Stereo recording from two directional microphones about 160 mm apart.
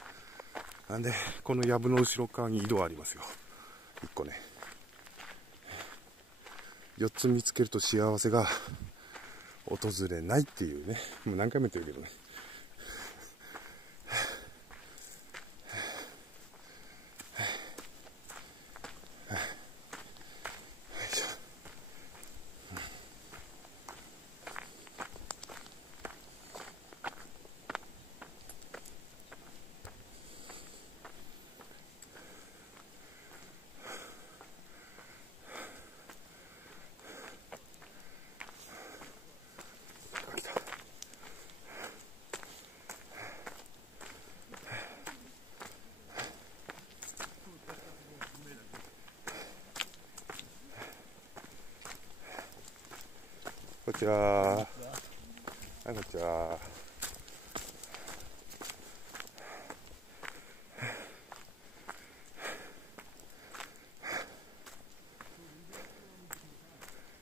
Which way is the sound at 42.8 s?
15° right (ahead or behind).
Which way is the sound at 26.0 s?
15° right (ahead or behind).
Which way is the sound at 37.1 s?
15° right (ahead or behind).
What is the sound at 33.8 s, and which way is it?
Sniff, 15° right (ahead or behind).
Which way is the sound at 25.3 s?
5° left (ahead or behind).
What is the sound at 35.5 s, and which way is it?
Sniff, 10° right (ahead or behind).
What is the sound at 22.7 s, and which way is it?
Sniff, 30° right (ahead or behind).